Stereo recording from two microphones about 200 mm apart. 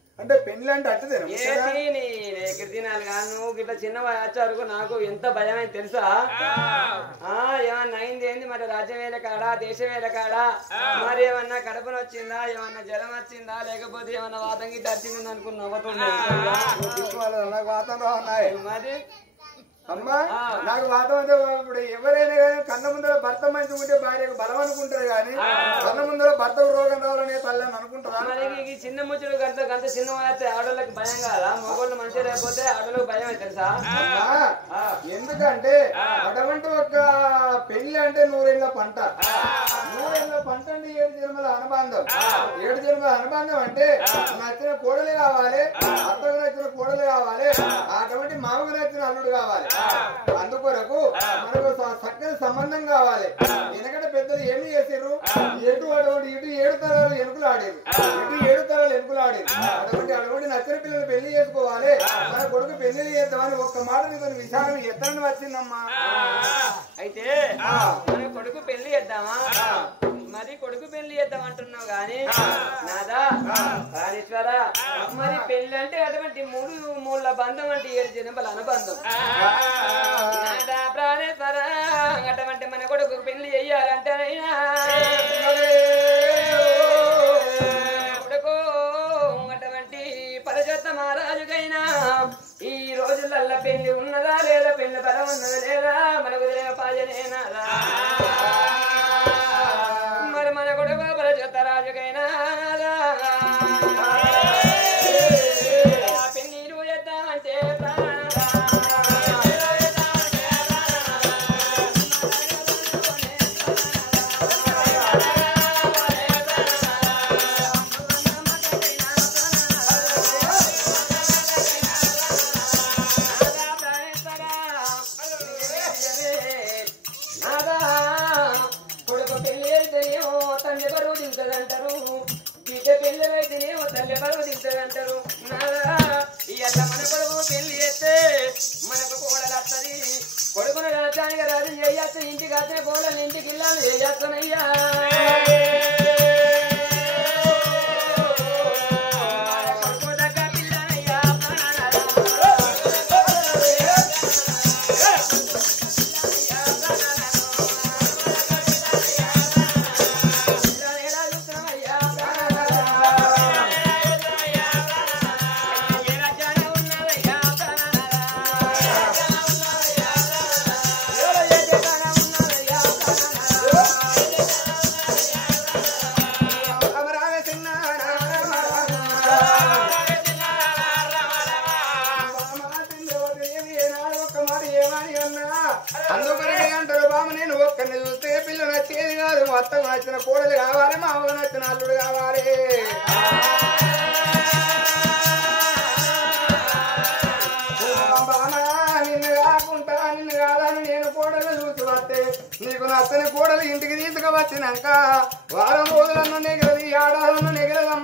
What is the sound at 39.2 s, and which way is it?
Music, 10° left (ahead or behind).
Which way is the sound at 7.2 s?
5° right (ahead or behind).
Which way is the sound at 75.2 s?
10° right (ahead or behind).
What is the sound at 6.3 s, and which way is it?
Speech, 10° left (ahead or behind).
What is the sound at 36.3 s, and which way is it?
Speech, 20° right (ahead or behind).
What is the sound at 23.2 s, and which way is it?
Speech, 10° right (ahead or behind).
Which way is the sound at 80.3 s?
Centre (ahead or behind).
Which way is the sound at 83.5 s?
Centre (ahead or behind).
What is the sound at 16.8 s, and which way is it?
Speech, centre (ahead or behind).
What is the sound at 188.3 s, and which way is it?
Speech, centre (ahead or behind).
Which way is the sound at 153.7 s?
Centre (ahead or behind).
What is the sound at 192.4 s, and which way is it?
Music, 5° left (ahead or behind).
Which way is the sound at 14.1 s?
5° left (ahead or behind).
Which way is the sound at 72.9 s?
5° right (ahead or behind).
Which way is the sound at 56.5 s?
20° right (ahead or behind).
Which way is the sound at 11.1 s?
Centre (ahead or behind).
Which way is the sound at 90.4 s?
5° right (ahead or behind).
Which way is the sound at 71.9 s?
Centre (ahead or behind).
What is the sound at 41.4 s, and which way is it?
Speech, 20° right (ahead or behind).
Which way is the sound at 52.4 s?
20° right (ahead or behind).